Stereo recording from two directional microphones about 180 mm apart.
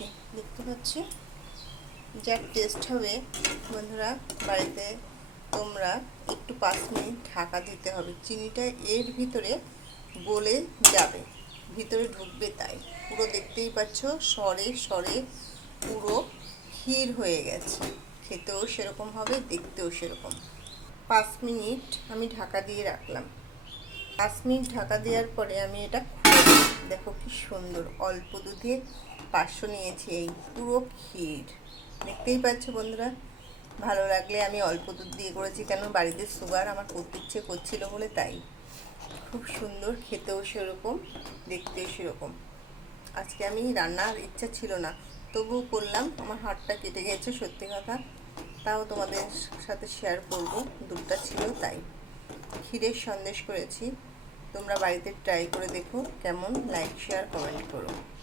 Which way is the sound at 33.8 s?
10° right (ahead or behind).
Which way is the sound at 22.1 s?
20° right (ahead or behind).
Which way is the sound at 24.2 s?
20° right (ahead or behind).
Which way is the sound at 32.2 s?
10° right (ahead or behind).